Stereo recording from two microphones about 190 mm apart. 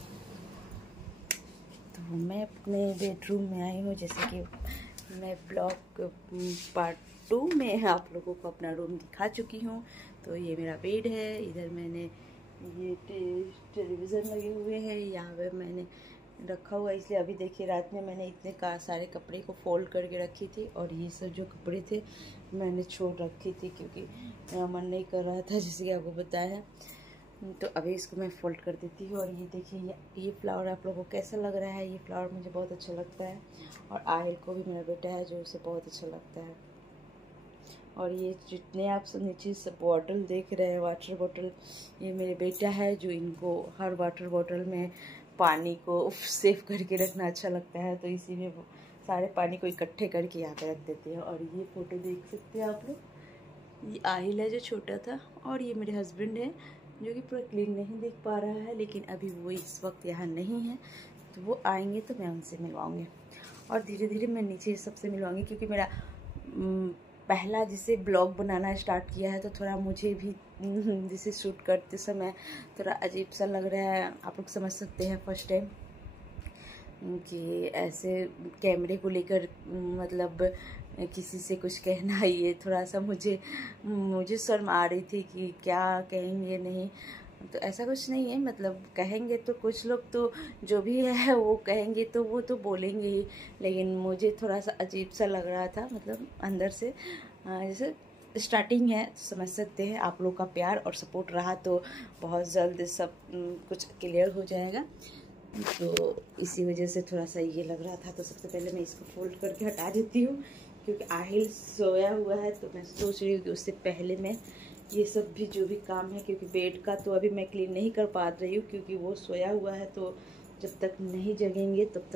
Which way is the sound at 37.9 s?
30° right (ahead or behind).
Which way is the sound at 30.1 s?
20° right (ahead or behind).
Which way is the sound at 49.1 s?
10° right (ahead or behind).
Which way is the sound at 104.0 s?
10° right (ahead or behind).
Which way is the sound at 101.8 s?
20° right (ahead or behind).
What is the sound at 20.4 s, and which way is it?
Speech, 25° right (ahead or behind).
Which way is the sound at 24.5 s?
20° right (ahead or behind).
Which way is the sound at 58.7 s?
10° right (ahead or behind).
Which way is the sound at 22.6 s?
20° right (ahead or behind).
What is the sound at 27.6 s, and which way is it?
A woman's voice, 10° right (ahead or behind).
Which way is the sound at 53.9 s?
Centre (ahead or behind).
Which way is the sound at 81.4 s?
15° right (ahead or behind).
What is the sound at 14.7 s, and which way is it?
A woman's voice, 15° right (ahead or behind).